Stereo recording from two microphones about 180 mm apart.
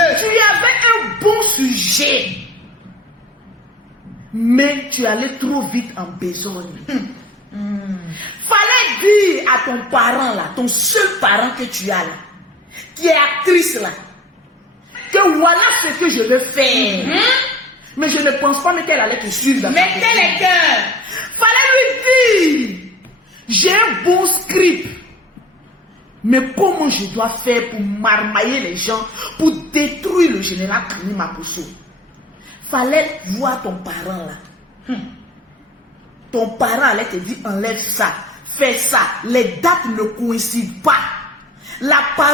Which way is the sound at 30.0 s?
Centre (ahead or behind).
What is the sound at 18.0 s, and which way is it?
A man's voice, 10° right (ahead or behind).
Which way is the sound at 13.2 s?
5° right (ahead or behind).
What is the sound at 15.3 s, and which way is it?
A man's voice, 10° right (ahead or behind).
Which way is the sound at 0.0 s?
10° right (ahead or behind).